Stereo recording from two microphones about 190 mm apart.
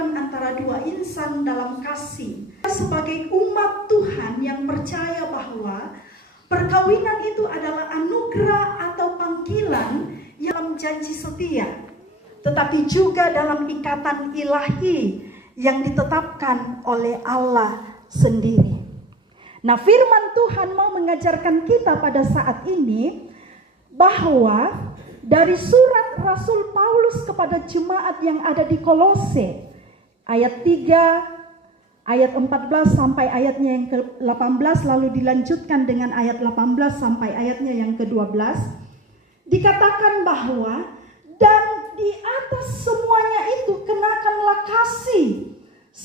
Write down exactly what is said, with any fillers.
antara dua insan dalam kasih. Sebagai umat Tuhan yang percaya bahwa perkawinan itu adalah anugerah atau panggilan yang janji setia, tetapi juga dalam ikatan ilahi yang ditetapkan oleh Allah sendiri. Nah, firman Tuhan mau mengajarkan kita pada saat ini bahwa dari surat Rasul Paulus kepada jemaat yang ada di Kolose, ayat tiga, ayat empat belas sampai ayatnya yang ke delapan belas, lalu dilanjutkan dengan ayat delapan belas sampai ayatnya yang ke dua belas, dikatakan bahwa dan di atas semuanya itu kenakanlah kasih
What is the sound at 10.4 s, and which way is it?
A woman's voice, 60° left (ahead or behind).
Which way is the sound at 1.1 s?
60° left (ahead or behind).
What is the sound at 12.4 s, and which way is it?
A woman's voice, 25° left (ahead or behind).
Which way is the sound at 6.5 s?
55° left (ahead or behind).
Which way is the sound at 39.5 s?
45° right (ahead or behind).